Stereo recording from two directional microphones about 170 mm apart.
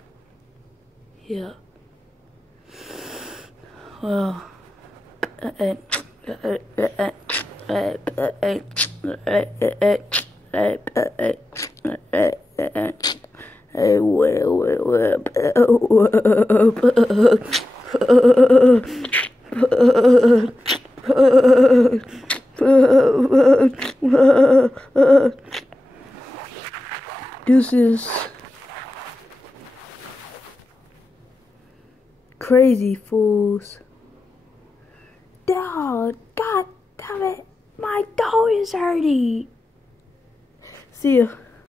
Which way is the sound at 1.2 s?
Centre (ahead or behind).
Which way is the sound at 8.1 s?
10° left (ahead or behind).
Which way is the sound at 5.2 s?
Centre (ahead or behind).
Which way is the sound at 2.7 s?
Centre (ahead or behind).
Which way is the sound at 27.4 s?
5° left (ahead or behind).